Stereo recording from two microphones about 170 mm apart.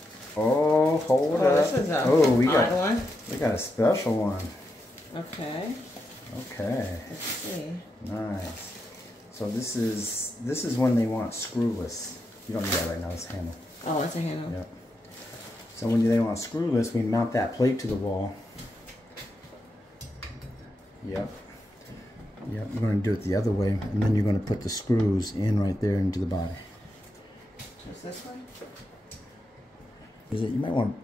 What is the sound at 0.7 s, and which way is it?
Speech, 10° left (ahead or behind).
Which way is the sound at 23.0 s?
15° left (ahead or behind).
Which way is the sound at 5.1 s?
30° left (ahead or behind).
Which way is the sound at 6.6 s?
10° left (ahead or behind).